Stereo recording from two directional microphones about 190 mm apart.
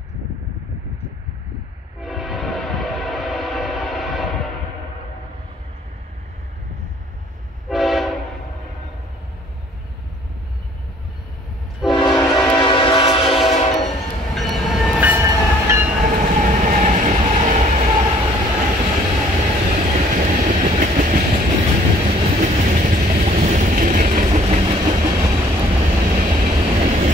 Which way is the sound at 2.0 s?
Centre (ahead or behind).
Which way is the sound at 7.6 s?
Centre (ahead or behind).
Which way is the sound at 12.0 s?
20° left (ahead or behind).